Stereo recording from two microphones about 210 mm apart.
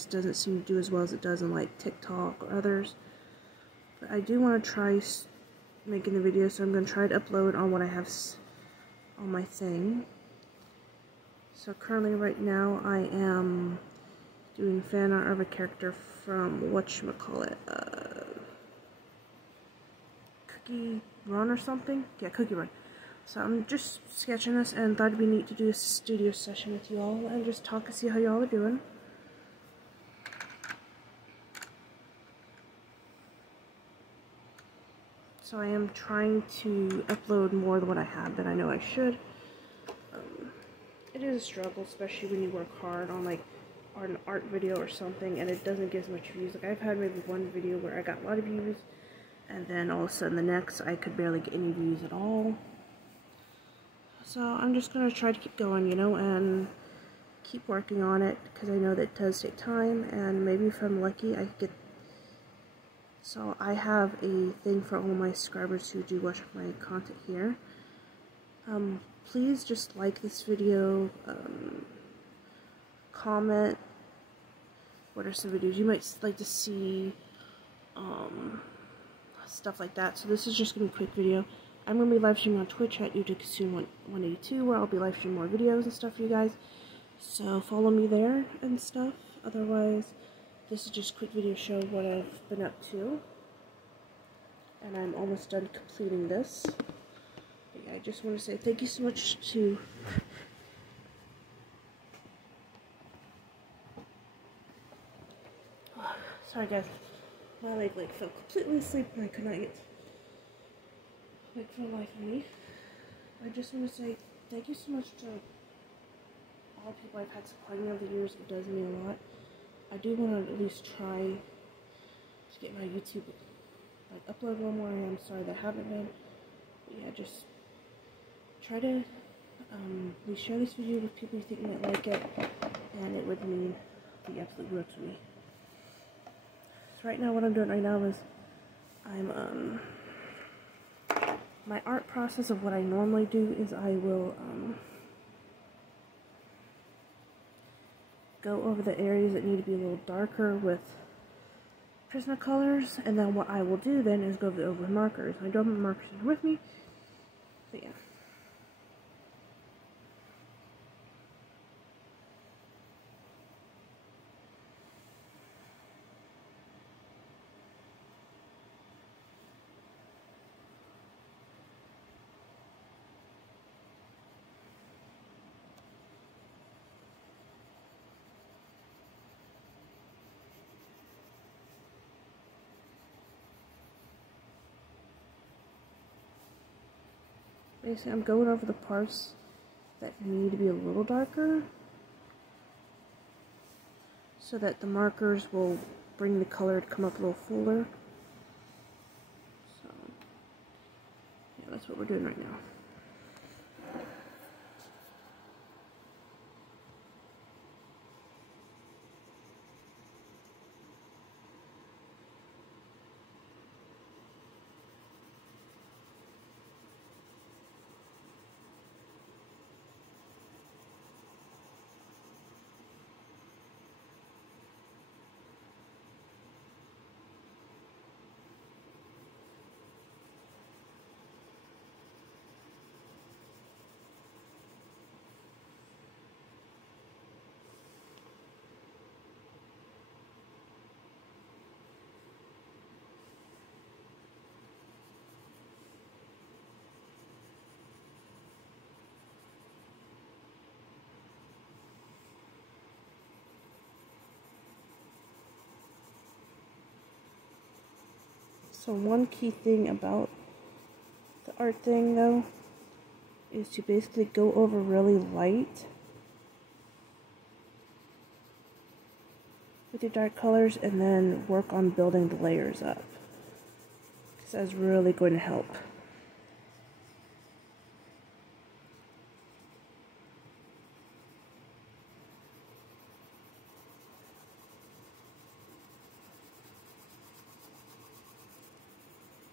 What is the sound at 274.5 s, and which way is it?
Speech, 10° right (ahead or behind).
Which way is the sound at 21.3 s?
15° right (ahead or behind).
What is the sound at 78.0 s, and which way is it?
Speech, 20° right (ahead or behind).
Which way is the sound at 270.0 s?
15° right (ahead or behind).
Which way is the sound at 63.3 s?
20° right (ahead or behind).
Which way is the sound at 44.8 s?
5° right (ahead or behind).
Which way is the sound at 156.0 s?
15° right (ahead or behind).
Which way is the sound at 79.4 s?
20° right (ahead or behind).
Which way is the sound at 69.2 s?
15° right (ahead or behind).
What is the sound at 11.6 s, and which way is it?
Speech, 15° right (ahead or behind).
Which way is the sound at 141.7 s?
10° right (ahead or behind).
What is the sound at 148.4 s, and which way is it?
Speech, 10° right (ahead or behind).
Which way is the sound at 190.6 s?
15° right (ahead or behind).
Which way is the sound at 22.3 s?
10° right (ahead or behind).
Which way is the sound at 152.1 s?
15° right (ahead or behind).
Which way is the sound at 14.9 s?
20° right (ahead or behind).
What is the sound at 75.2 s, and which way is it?
Speech, 20° right (ahead or behind).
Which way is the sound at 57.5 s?
15° right (ahead or behind).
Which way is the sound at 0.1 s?
15° right (ahead or behind).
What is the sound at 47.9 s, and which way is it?
Speech, 5° right (ahead or behind).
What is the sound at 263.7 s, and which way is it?
Speech, 15° right (ahead or behind).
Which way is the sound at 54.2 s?
30° right (ahead or behind).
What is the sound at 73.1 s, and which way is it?
Speech, 15° right (ahead or behind).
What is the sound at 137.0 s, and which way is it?
Speech, 15° right (ahead or behind).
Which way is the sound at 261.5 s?
15° right (ahead or behind).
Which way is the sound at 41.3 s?
5° right (ahead or behind).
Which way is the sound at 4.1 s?
15° right (ahead or behind).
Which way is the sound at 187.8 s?
15° right (ahead or behind).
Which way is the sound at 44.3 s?
5° right (ahead or behind).